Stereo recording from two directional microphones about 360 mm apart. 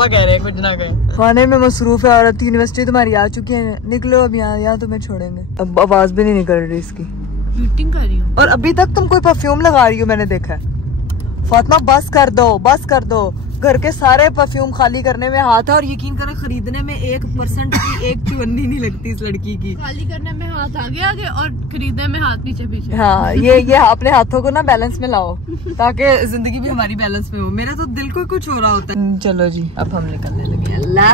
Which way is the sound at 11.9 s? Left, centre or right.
Centre.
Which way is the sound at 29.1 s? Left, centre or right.
Centre.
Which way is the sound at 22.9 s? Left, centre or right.
Centre.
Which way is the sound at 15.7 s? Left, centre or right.
Right.